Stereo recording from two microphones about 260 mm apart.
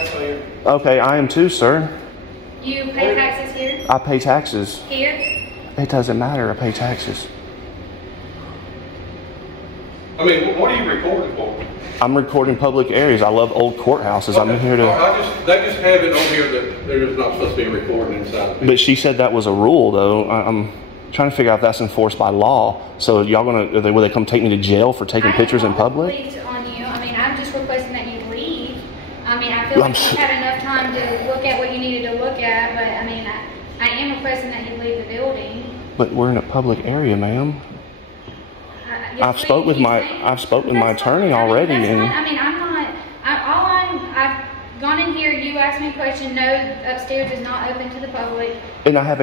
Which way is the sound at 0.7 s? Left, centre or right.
Centre.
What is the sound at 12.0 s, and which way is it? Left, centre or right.
Speech, left.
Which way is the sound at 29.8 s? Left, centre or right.
Left.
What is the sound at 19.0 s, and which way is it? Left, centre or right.
A man's voice, left.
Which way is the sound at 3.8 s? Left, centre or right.
Centre.